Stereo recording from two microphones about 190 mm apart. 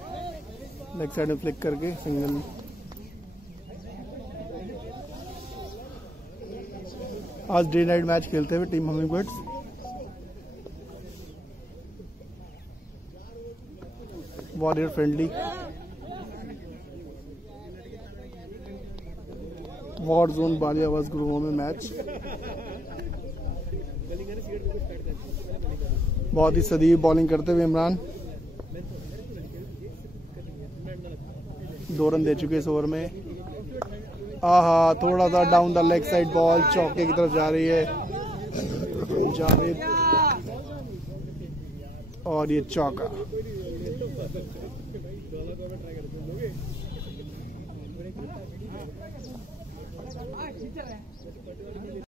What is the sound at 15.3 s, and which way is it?
Chatter, 10° right (ahead or behind).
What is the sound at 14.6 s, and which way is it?
A man's voice, 10° left (ahead or behind).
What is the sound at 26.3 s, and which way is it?
A man's voice, 5° left (ahead or behind).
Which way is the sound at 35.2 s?
Centre (ahead or behind).